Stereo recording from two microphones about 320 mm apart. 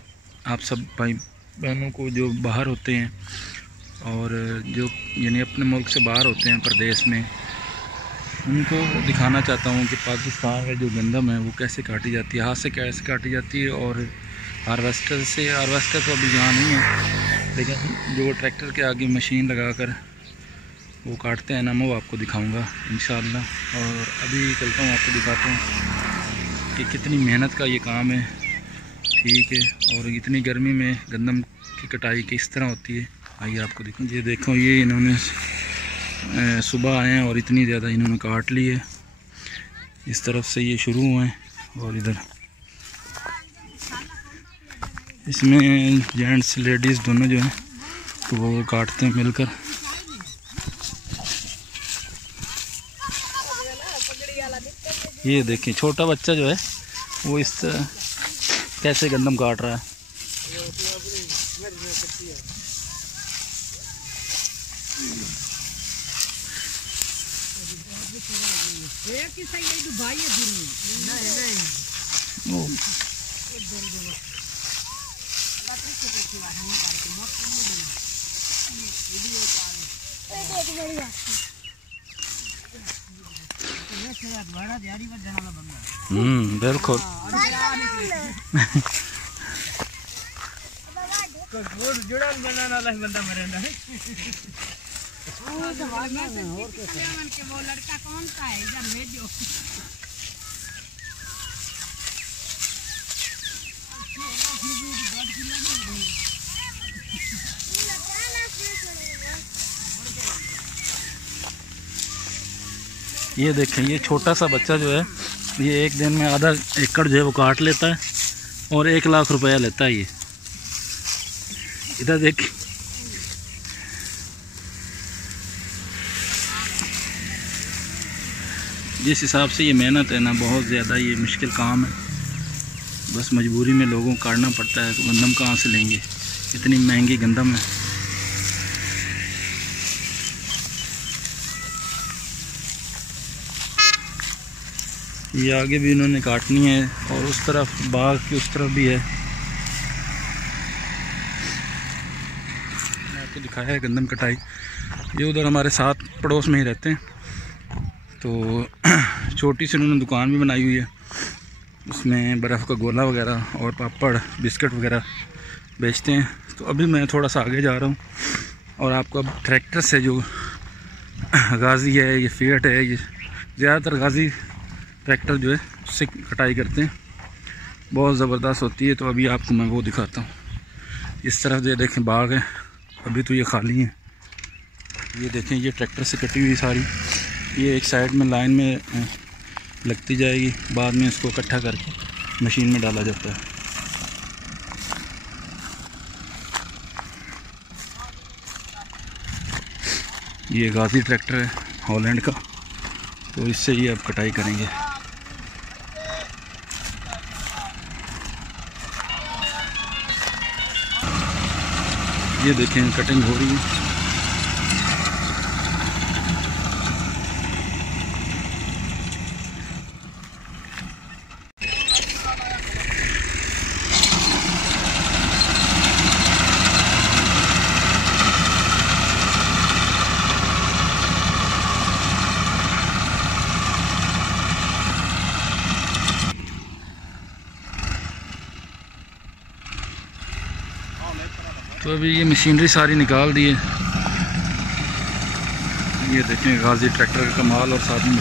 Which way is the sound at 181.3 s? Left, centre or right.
Centre.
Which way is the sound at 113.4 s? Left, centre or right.
Centre.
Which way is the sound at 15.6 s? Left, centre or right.
Left.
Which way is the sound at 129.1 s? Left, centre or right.
Centre.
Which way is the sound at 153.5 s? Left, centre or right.
Centre.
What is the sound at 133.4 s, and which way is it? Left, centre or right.
Speech, centre.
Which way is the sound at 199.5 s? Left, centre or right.
Centre.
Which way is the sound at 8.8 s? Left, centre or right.
Right.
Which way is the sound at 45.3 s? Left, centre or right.
Centre.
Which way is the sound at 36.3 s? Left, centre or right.
Centre.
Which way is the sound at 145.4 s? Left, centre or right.
Centre.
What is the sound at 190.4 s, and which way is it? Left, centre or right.
Speech, right.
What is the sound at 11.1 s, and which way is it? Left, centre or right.
Speech, centre.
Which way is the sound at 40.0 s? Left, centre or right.
Centre.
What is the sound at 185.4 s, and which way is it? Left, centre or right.
Speech, centre.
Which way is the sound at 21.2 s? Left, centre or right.
Centre.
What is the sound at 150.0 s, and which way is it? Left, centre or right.
Vehicle, right.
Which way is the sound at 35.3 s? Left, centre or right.
Right.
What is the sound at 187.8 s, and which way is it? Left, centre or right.
Speech, centre.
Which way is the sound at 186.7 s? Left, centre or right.
Right.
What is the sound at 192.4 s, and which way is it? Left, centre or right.
Speech, centre.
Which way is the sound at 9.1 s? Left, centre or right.
Centre.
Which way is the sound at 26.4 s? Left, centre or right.
Right.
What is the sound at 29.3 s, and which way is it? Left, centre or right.
Speech, centre.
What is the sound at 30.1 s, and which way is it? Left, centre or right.
Speech, centre.